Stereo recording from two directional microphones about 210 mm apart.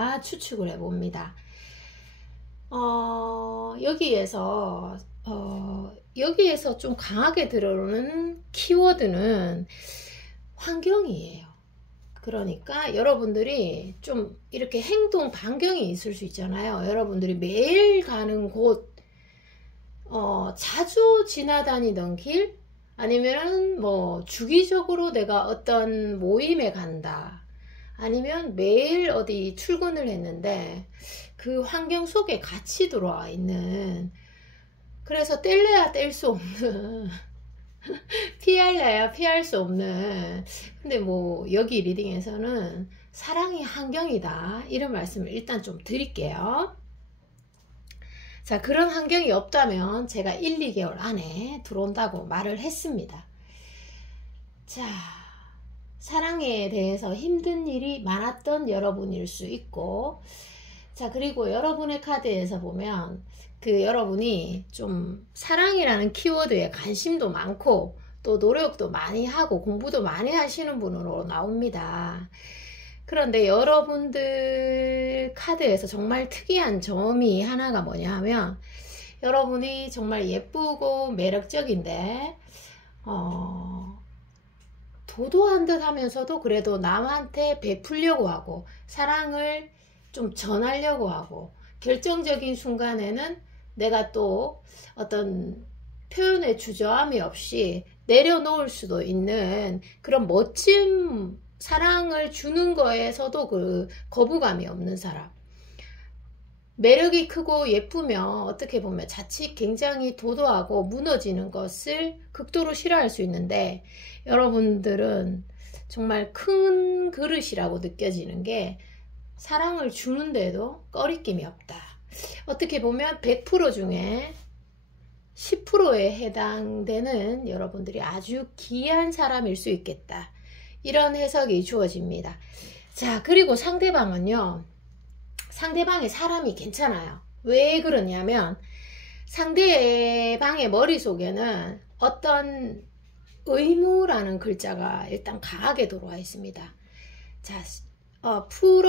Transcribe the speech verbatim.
추측을 해봅니다. 어, 여기에서 어, 여기에서 좀 강하게 들어오는 키워드는 환경이에요. 그러니까 여러분들이 좀 이렇게 행동 반경이 있을 수 있잖아요. 여러분들이 매일 가는 곳, 어, 자주 지나다니던 길, 아니면은 뭐 주기적으로 내가 어떤 모임에 간다, 아니면 매일 어디 출근을 했는데 그 환경 속에 같이 들어와 있는, 그래서 뗄래야 뗄 수 없는 피할래야 피할 수 없는, 근데 뭐 여기 리딩에서는 사랑이 환경이다, 이런 말씀을 일단 좀 드릴게요. 자, 그런 환경이 없다면 제가 일, 이 개월 안에 들어온다고 말을 했습니다. 자, 사랑에 대해서 힘든 일이 많았던 여러분일 수 있고, 자, 그리고 여러분의 카드에서 보면 그 여러분이 좀 사랑이라는 키워드에 관심도 많고 또 노력도 많이 하고 공부도 많이 하시는 분으로 나옵니다. 그런데 여러분들 카드에서 정말 특이한 점이 하나가 뭐냐 하면, 여러분이 정말 예쁘고 매력적인데 어, 도도한 듯 하면서도 그래도 남한테 베풀려고 하고 사랑을 좀 전하려고 하고, 결정적인 순간에는 내가 또 어떤 표현의 주저함이 없이 내려놓을 수도 있는 그런 멋진 사랑을 주는 거에서도 그 거부감이 없는 사람. 매력이 크고 예쁘면 어떻게 보면 자칫 굉장히 도도하고 무너지는 것을 극도로 싫어할 수 있는데, 여러분들은 정말 큰 그릇이라고 느껴지는 게 사랑을 주는데도 꺼리낌이 없다. 어떻게 보면 백 퍼센트 중에 십 퍼센트에 해당되는 여러분들이 아주 귀한 사람일 수 있겠다, 이런 해석이 주어집니다. 자, 그리고 상대방은요, 상대방의 사람이 괜찮아요. 왜 그러냐면 상대방의 머릿속에는 어떤 의무라는 글자가 일단 강하게 들어와 있습니다. 자, 어, 프로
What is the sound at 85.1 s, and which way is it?
A woman's voice, 40° left (ahead or behind).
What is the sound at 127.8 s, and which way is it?
A woman's voice, 50° left (ahead or behind).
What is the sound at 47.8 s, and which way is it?
A woman's voice, 50° left (ahead or behind).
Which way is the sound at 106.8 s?
45° left (ahead or behind).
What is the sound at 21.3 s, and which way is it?
A woman's voice, 40° left (ahead or behind).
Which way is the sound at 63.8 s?
35° left (ahead or behind).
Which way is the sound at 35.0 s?
45° left (ahead or behind).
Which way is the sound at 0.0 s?
30° left (ahead or behind).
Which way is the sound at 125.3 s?
50° left (ahead or behind).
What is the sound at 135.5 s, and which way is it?
A woman's voice, 30° left (ahead or behind).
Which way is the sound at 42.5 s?
35° left (ahead or behind).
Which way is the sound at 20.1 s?
40° left (ahead or behind).